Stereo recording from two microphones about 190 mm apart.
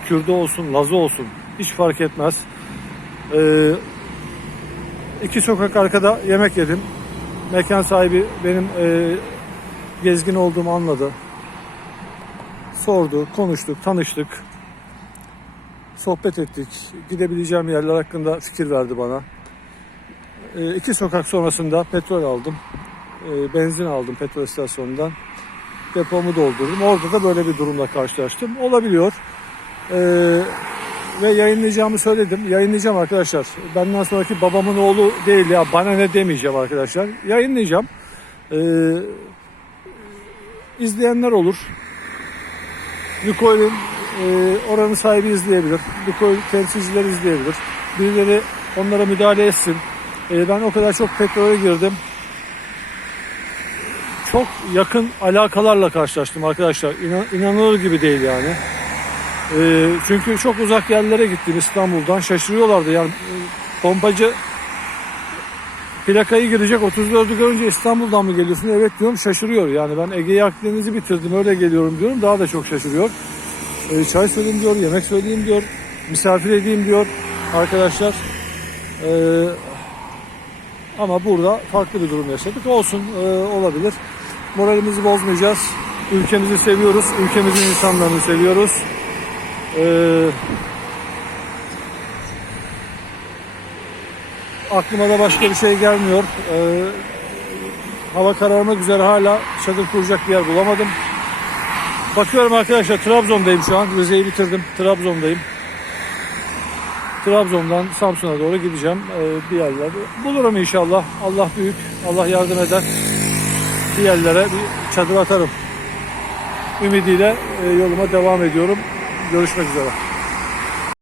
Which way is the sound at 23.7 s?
10° left (ahead or behind).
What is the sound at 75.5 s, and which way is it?
Speech, 35° left (ahead or behind).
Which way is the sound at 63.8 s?
5° left (ahead or behind).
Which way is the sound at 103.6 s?
20° left (ahead or behind).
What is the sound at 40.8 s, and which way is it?
Speech, 20° left (ahead or behind).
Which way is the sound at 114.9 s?
15° left (ahead or behind).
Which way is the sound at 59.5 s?
10° left (ahead or behind).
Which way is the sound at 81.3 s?
20° left (ahead or behind).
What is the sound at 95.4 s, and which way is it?
Speech, 5° left (ahead or behind).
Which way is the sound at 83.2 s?
20° left (ahead or behind).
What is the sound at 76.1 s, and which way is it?
Speech, 15° left (ahead or behind).